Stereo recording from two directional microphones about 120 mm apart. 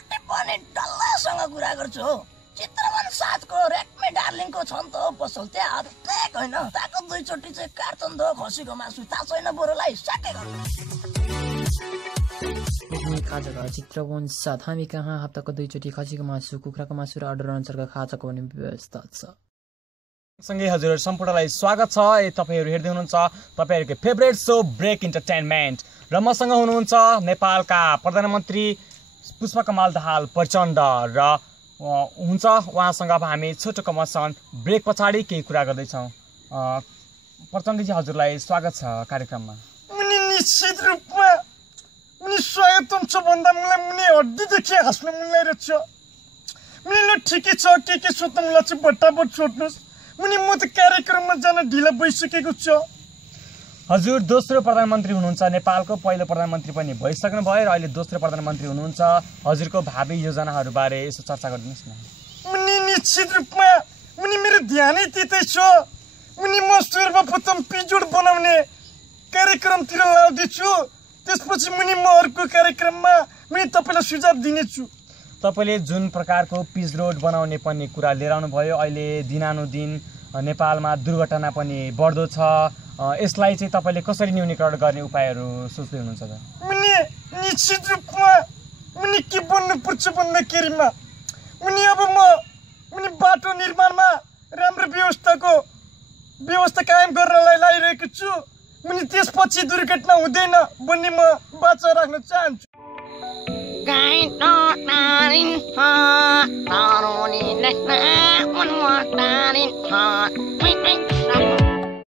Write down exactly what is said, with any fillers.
पक्कै पनि डल्लासँग कुरा गर्छु हो। चित्रवन साथको रेक्मे डार्लिङको छ नि त पसल त्यहाँ हत्तेक होइन ताको दुईचोटि चाहिँ कार्टुन दो खसीको मासु थाहा छैन बरुलाई स्याकै गर्नु। खाजाका चित्रवन साथ हामी कहाँ हप्ताको दुईचोटि खसीको मासु कुखुराको मासु र अर्डर अनुसारको खाजाको पनि व्यवस्था छ। सँगै हजुर सम्पूर्णलाई स्वागत छ। ए तपाईहरु हेर्दै हुनुहुन्छ तपाईहरुको फेभरेट शो ब्रेक इन्टरटेनमेन्ट र मसँग हुनुहुन्छ नेपालका प्रधानमन्त्री पुष्पकमल दाहाल प्रचण्ड र हुन्छ उहाँसँग अब हामी छोटो कमर्सियल ब्रेक पछाडि केही कुरा गर्दै छौं। प्रचण्डजी हजुरलाई स्वागत छ कार्यक्रममा। मुनि निश्चित रूपमा मुनि स्वागत हुन्छ भन्दा मलाई मुनि हड्डी देखि हाँस्नु मन लागिरहेछ। मुनि ल ठिकै छ के के सोध्नु मलाई चाहिँ बट्टाबट सोध्नुस्। मुनि म त कार्यक्रममा जान ढिला भइसकेको छ। हजुर दोस्रो प्रधानमन्त्री हुनुहुन्छ नेपालको पहिलो प्रधानमन्त्री पनि भइसक्नु भयो र अहिले दोस्रो प्रधानमन्त्री हुनुहुन्छ। हजुरको भावी योजनाहरू बारे यसो चर्चा गरिदिनुस् न। मुनि निश्चित रूपमा मुनि मेरो ध्यानै त्यतै छ। मुनि म सर्वप्रथम पिजोड बनाउने कार्यक्रमतिर लाग्दैछु। त्यसपछि मुनि म अर्को कार्यक्रममा मुनि तपाईलाई सुझाव दिनेछु। तपाईले जुन प्रकारको पिच रोड बनाउने पनि कुरा लिएर आउनु भयो अहिले दिनानुदिन नेपालमा दुर्घटना पनि बढ्दो छ। यसलाई चाहिँ तपाईले कसरी न्यूनीकरण गर्ने उपायहरू सोच्दै हुनुहुन्छ त? मुनि निश्चित रूपमा मुनि के बन्नु पर्छ भन्दाखेरिमा मुनि अब म मुनि बाटो निर्माणमा राम्रो व्यवस्थाको व्यवस्था कायम गर्नलाई लागिरहेको छु। मुनि त्यसपछि दुर्घटना हुँदैन भन्ने म बाचा राख्न चाहन्छु। गाई टारिन छ तारोनी लेख्न मन म टारिन छ।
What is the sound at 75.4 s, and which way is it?
Speech, 20° right (ahead or behind).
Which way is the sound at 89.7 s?
15° left (ahead or behind).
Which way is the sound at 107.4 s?
5° left (ahead or behind).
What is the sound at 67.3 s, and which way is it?
A man's voice, 10° left (ahead or behind).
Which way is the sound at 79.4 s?
20° right (ahead or behind).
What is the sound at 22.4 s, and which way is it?
Speech, 10° right (ahead or behind).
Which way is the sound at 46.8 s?
20° left (ahead or behind).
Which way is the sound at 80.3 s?
25° right (ahead or behind).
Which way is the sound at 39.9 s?
20° left (ahead or behind).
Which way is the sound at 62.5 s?
20° left (ahead or behind).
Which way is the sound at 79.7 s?
Centre (ahead or behind).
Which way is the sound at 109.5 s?
5° left (ahead or behind).